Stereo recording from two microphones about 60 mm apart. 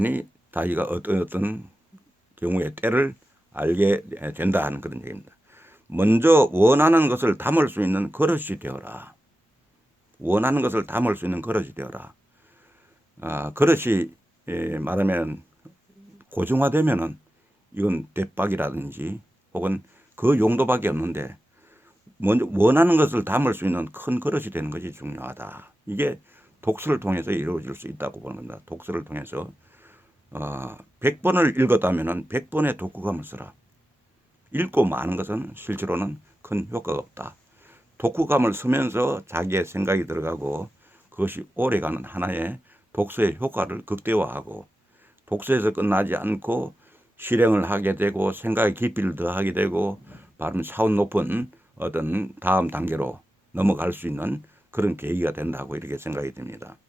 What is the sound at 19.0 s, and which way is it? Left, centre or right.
Speech, right.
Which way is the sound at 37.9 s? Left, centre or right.
Right.